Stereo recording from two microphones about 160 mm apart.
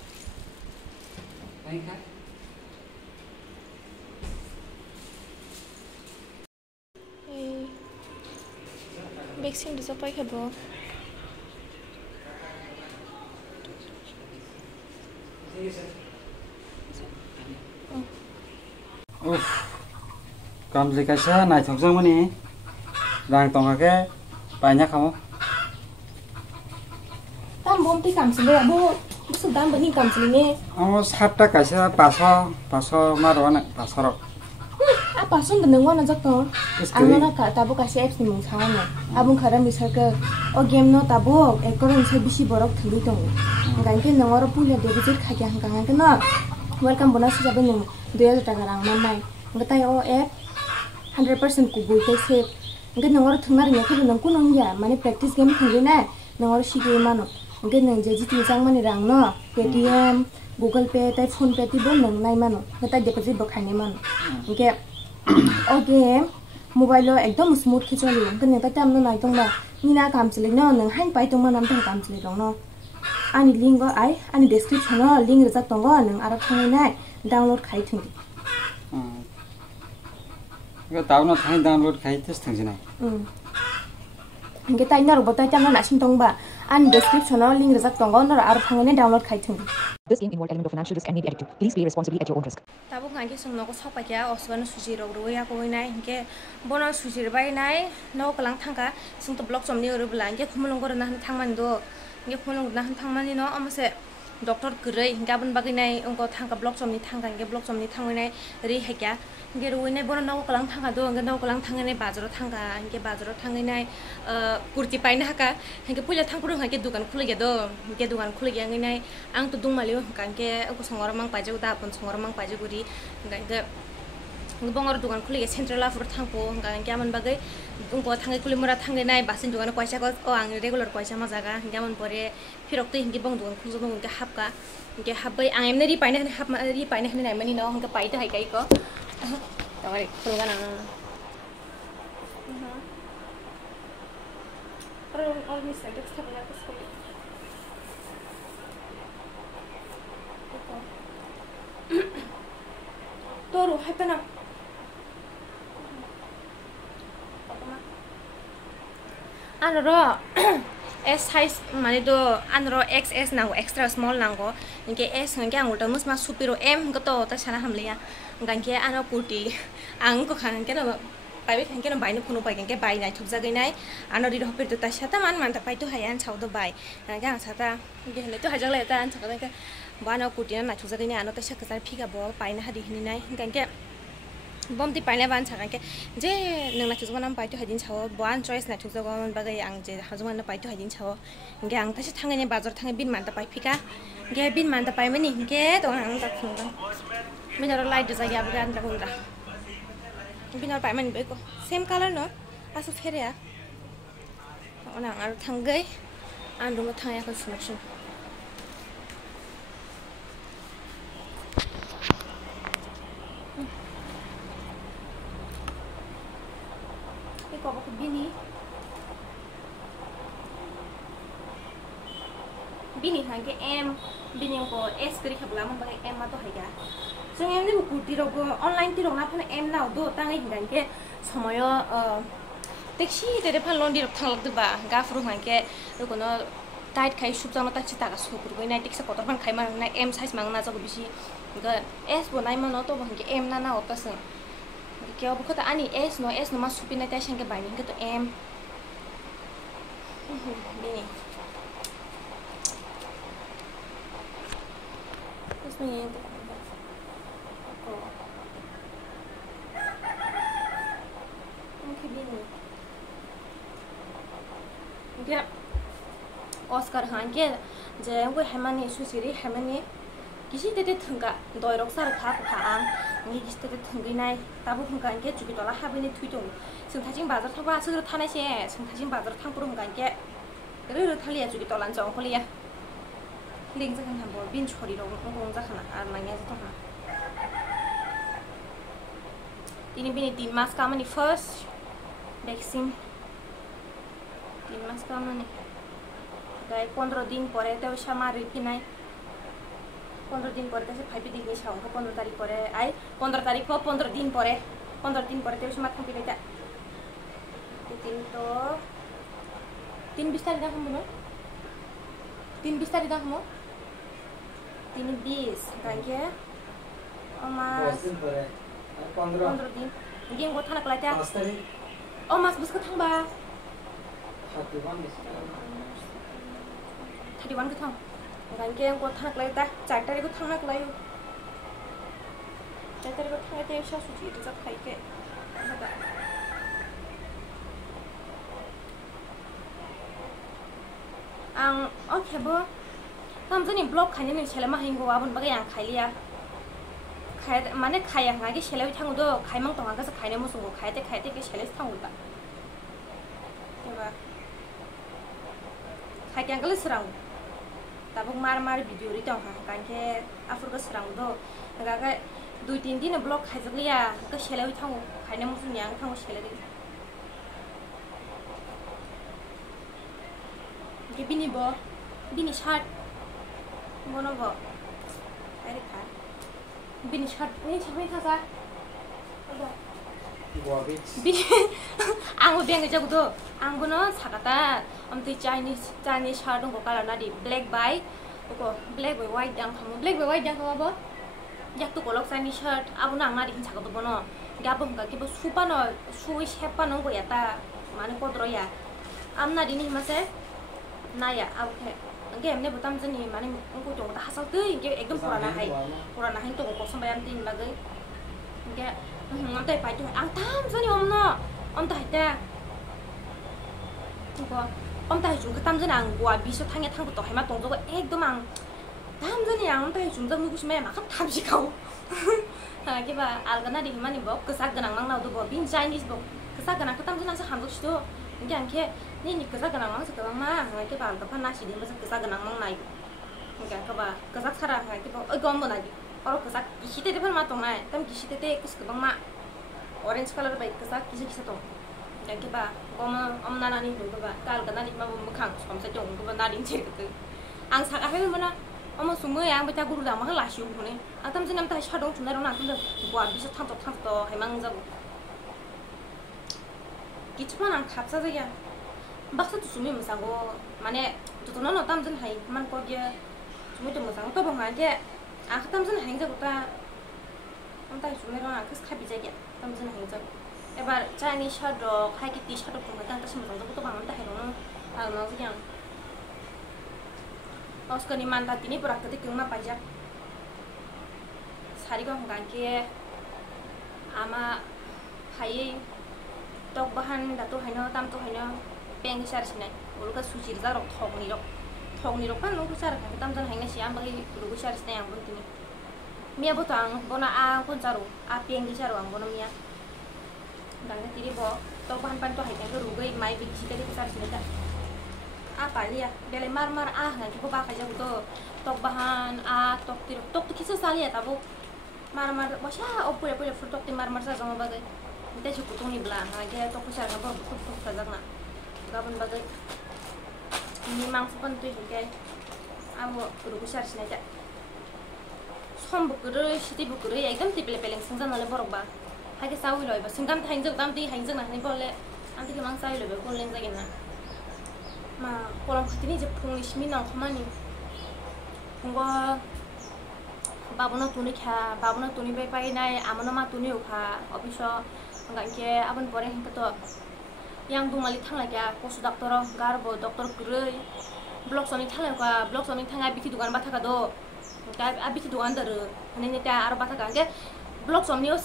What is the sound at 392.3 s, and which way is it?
A woman's voice, centre (ahead or behind).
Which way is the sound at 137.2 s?
15° right (ahead or behind).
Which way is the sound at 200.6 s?
5° left (ahead or behind).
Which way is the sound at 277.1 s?
10° left (ahead or behind).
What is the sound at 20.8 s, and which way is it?
Speech, 10° left (ahead or behind).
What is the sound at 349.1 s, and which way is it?
Speech, 5° left (ahead or behind).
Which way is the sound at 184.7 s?
Centre (ahead or behind).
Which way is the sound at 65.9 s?
20° right (ahead or behind).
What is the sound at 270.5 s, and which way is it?
A woman's voice, 5° left (ahead or behind).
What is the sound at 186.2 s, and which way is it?
A woman's voice, centre (ahead or behind).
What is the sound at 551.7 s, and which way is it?
A woman's voice, centre (ahead or behind).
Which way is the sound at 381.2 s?
Centre (ahead or behind).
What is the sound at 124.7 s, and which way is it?
A woman's voice, centre (ahead or behind).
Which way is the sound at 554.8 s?
5° left (ahead or behind).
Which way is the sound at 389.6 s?
Centre (ahead or behind).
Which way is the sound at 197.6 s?
Centre (ahead or behind).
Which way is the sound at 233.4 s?
Centre (ahead or behind).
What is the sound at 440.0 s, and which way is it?
A woman's voice, centre (ahead or behind).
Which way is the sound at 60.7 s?
20° right (ahead or behind).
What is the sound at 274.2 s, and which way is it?
A woman's voice, 10° left (ahead or behind).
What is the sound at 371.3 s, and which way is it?
A woman's voice, 5° left (ahead or behind).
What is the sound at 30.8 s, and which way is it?
Speech, 10° left (ahead or behind).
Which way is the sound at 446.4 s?
5° left (ahead or behind).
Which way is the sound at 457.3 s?
Centre (ahead or behind).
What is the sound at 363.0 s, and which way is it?
A woman's voice, 10° left (ahead or behind).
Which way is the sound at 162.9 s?
5° right (ahead or behind).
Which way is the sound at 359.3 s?
5° left (ahead or behind).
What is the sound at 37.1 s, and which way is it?
A woman's voice, 20° right (ahead or behind).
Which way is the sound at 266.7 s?
Centre (ahead or behind).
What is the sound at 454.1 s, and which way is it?
A woman's voice, centre (ahead or behind).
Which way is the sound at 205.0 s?
5° right (ahead or behind).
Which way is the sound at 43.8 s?
20° right (ahead or behind).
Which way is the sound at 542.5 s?
5° left (ahead or behind).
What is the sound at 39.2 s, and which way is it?
A woman's voice, 20° right (ahead or behind).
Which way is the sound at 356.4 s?
Centre (ahead or behind).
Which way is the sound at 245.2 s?
Centre (ahead or behind).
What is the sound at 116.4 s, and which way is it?
A woman's voice, centre (ahead or behind).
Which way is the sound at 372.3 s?
10° left (ahead or behind).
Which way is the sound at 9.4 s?
Centre (ahead or behind).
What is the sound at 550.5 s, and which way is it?
A woman's voice, 5° left (ahead or behind).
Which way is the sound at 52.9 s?
15° right (ahead or behind).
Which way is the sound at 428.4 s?
5° left (ahead or behind).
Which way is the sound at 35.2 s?
30° right (ahead or behind).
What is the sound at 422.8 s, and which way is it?
A woman's voice, centre (ahead or behind).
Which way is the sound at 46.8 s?
20° right (ahead or behind).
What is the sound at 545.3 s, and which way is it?
A woman's voice, 5° left (ahead or behind).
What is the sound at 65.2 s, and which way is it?
Speech, 5° left (ahead or behind).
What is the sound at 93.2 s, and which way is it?
A woman's voice, 5° right (ahead or behind).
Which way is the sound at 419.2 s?
5° left (ahead or behind).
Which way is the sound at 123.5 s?
Centre (ahead or behind).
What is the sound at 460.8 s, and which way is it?
A woman's voice, 5° left (ahead or behind).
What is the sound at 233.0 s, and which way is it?
A woman's voice, 20° left (ahead or behind).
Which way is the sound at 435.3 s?
Centre (ahead or behind).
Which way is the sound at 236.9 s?
Centre (ahead or behind).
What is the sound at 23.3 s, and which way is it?
Speech, 10° left (ahead or behind).